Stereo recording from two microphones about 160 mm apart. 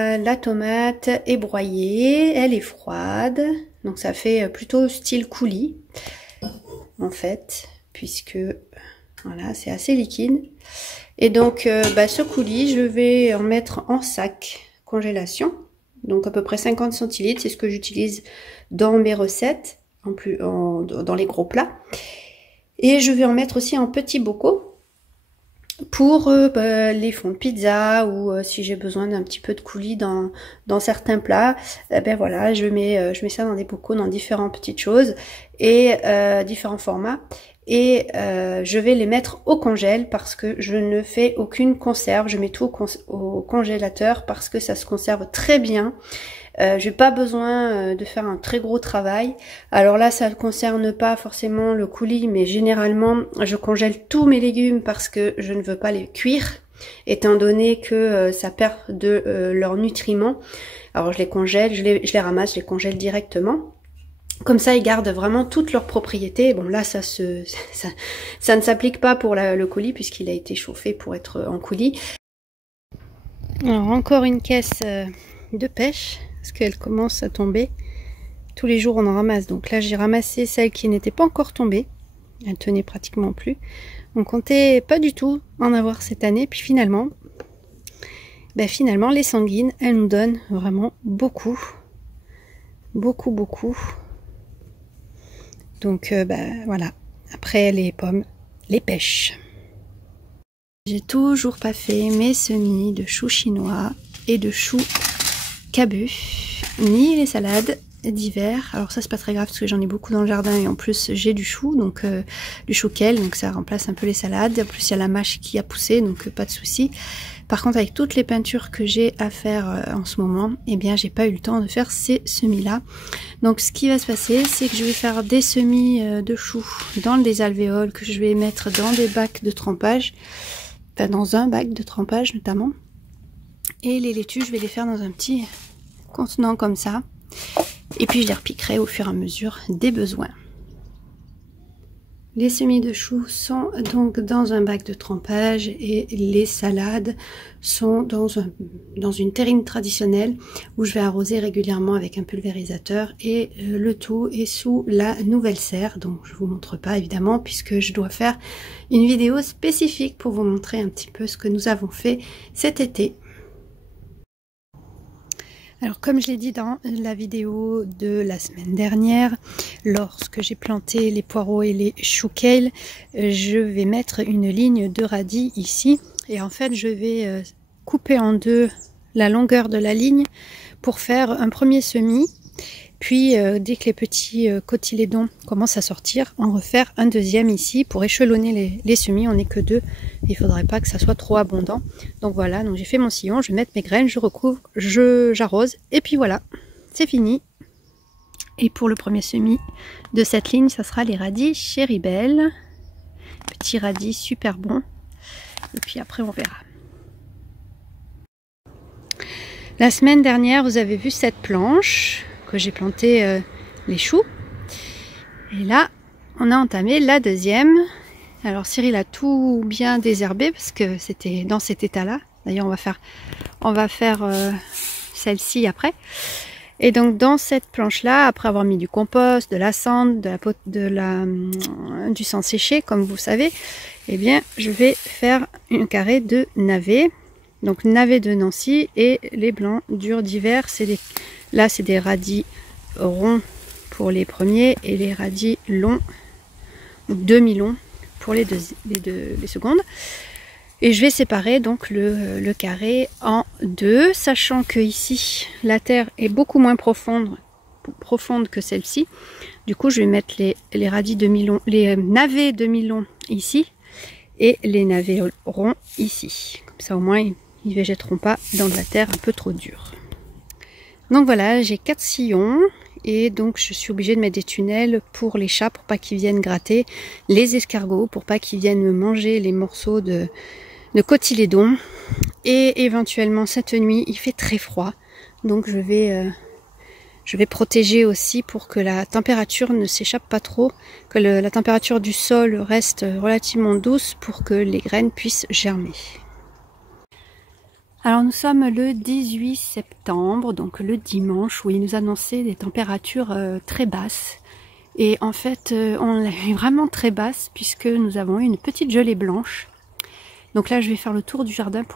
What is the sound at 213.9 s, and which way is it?
Speech, centre (ahead or behind).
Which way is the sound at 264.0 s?
Centre (ahead or behind).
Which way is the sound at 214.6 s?
Centre (ahead or behind).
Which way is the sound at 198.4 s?
Centre (ahead or behind).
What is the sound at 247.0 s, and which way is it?
Speech, centre (ahead or behind).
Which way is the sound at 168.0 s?
5° right (ahead or behind).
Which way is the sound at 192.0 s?
Centre (ahead or behind).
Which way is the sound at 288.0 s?
Centre (ahead or behind).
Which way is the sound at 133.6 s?
Centre (ahead or behind).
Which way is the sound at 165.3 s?
5° right (ahead or behind).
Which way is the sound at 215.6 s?
Centre (ahead or behind).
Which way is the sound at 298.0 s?
10° right (ahead or behind).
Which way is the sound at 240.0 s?
5° right (ahead or behind).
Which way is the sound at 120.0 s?
Centre (ahead or behind).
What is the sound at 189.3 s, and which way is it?
Speech, 10° left (ahead or behind).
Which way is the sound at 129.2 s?
10° left (ahead or behind).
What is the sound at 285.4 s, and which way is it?
Speech, 15° left (ahead or behind).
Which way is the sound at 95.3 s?
Centre (ahead or behind).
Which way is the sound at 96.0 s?
Centre (ahead or behind).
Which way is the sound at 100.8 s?
Centre (ahead or behind).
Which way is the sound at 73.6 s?
Centre (ahead or behind).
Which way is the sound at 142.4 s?
5° right (ahead or behind).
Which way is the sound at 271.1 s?
5° right (ahead or behind).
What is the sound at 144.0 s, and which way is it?
Speech, 5° right (ahead or behind).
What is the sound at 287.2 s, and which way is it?
Speech, centre (ahead or behind).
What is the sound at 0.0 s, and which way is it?
Speech, centre (ahead or behind).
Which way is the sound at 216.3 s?
5° right (ahead or behind).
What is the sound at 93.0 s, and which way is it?
Speech, centre (ahead or behind).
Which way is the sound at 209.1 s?
Centre (ahead or behind).